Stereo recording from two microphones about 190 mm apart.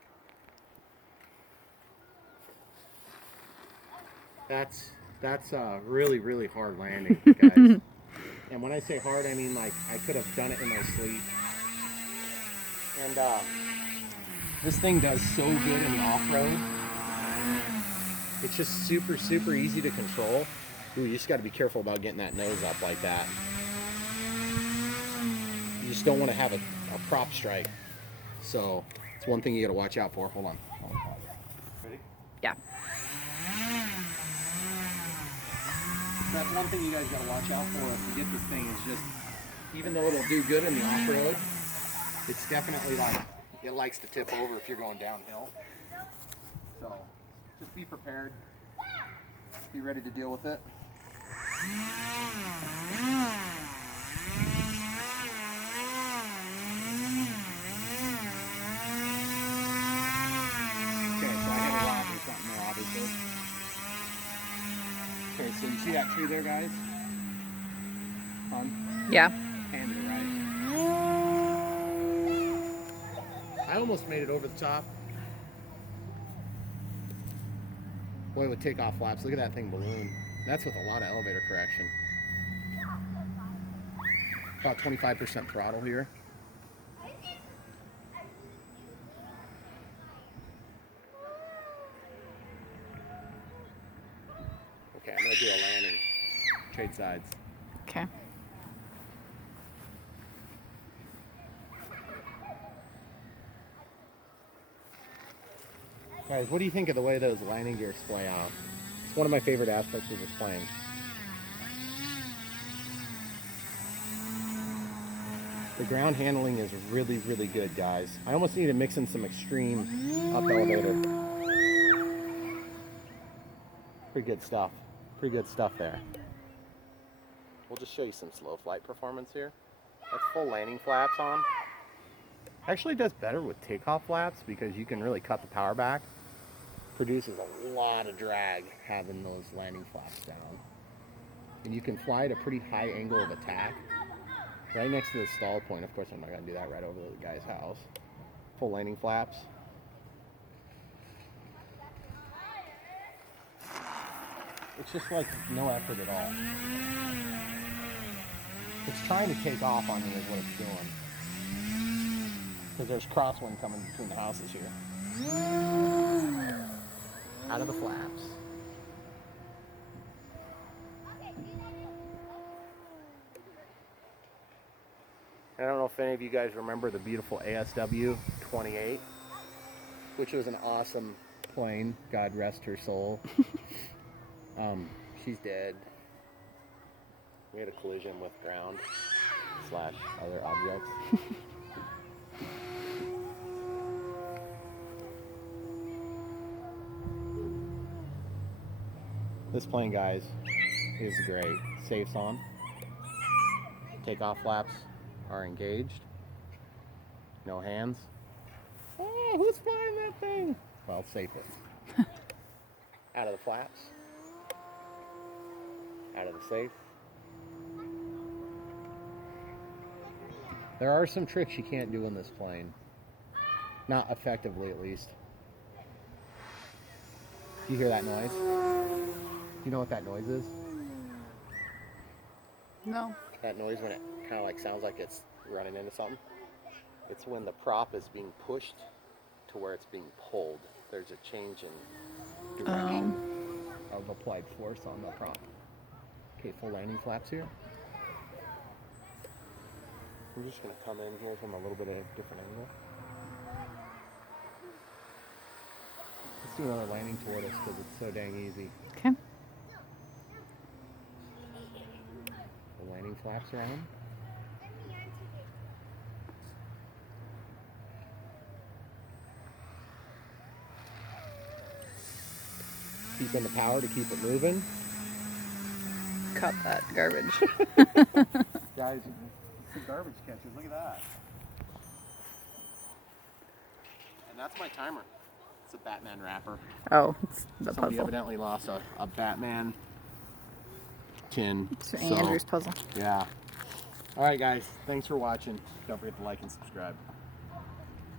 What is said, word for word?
That's that's a really, really hard landing, guys. And when I say hard, I mean like I could have done it in my sleep. And uh, this thing does so good in the off-road. It's just super, super easy to control. Ooh, you just got to be careful about getting that nose up like that. You just don't want to have a, a prop strike. So it's one thing you got to watch out for. Hold on. Ready? Yeah. That's one thing you guys got to watch out for if you get this thing is just, even though it'll do good in the off-road, it's definitely like, it likes to tip over if you're going downhill. So just be prepared. Be ready to deal with it. Okay, so I hit a rock or something there, obviously. Okay, so you see that tree there, guys? On? Yeah. Handed it right. I almost made it over the top. Boy, with takeoff flaps, look at that thing balloon. That's with a lot of elevator correction. About twenty-five percent throttle here. Okay, I'm gonna do a landing. Trade sides. Okay. Guys, what do you think of the way those landing gears play out? It's one of my favorite aspects of this plane. The ground handling is really, really good, guys. I almost need to mix in some extreme up elevator. Pretty good stuff. Pretty good stuff there. We'll just show you some slow flight performance here. That's full landing flaps on. Actually does better with takeoff flaps because you can really cut the power back. Produces a lot of drag having those landing flaps down. And you can fly at a pretty high angle of attack. Right next to the stall point. Of course I'm not going to do that right over the guy's house. Full landing flaps. It's just like no effort at all. It's trying to take off on me is what it's doing. Because there's crosswind coming between the houses here. Out of the flaps. I don't know if any of you guys remember the beautiful A S W twenty-eight, which was an awesome plane. God rest her soul. um, she's dead. We had a collision with ground slash other objects. This plane, guys, is great. Safe's on. Takeoff flaps are engaged. No hands. Oh, who's flying that thing? Well, safe it. Out of the flaps. Out of the safe. There are some tricks you can't do in this plane. Not effectively, at least. Do you hear that noise? Do you know what that noise is? No. That noise when it kind of like sounds like it's running into something. It's when the prop is being pushed to where it's being pulled. There's a change in direction um. of applied force on the prop. Okay, full landing flaps here. I'm just going to come in here from a little bit of a different angle. Let's do another landing toward us because it's so dang easy. Okay. The landing flaps around. Keep in the power to keep it moving. Cut that garbage. Guys, some garbage catchers, look at that. And that's my timer. It's a Batman wrapper. Oh, it's the Somebody puzzle. evidently lost a, a Batman tin. It's so, Andrew's puzzle. Yeah. All right, guys. Thanks for watching. Don't forget to like and subscribe.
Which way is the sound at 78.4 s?
50° left (ahead or behind).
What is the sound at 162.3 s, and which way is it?
Vehicle, 20° left (ahead or behind).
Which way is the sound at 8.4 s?
45° right (ahead or behind).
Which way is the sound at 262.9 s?
50° right (ahead or behind).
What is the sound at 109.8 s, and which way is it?
Speech, 10° left (ahead or behind).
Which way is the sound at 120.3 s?
45° right (ahead or behind).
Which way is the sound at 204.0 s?
30° right (ahead or behind).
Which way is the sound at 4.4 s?
50° right (ahead or behind).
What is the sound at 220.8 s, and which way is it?
Speech, 55° right (ahead or behind).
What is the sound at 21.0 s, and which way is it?
Speech, 40° left (ahead or behind).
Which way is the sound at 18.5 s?
50° left (ahead or behind).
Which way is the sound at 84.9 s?
60° left (ahead or behind).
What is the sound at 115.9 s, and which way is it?
Speech, 40° right (ahead or behind).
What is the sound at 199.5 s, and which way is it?
Speech, 35° right (ahead or behind).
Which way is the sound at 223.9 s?
50° right (ahead or behind).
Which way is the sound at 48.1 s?
15° left (ahead or behind).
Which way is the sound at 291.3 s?
25° right (ahead or behind).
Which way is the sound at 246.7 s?
50° right (ahead or behind).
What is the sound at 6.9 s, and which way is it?
Speech, 5° right (ahead or behind).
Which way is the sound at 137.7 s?
50° right (ahead or behind).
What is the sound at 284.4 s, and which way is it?
Speech, 5° left (ahead or behind).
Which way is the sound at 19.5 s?
35° left (ahead or behind).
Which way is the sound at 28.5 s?
50° left (ahead or behind).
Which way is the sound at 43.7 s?
45° left (ahead or behind).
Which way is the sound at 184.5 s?
50° right (ahead or behind).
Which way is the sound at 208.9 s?
50° right (ahead or behind).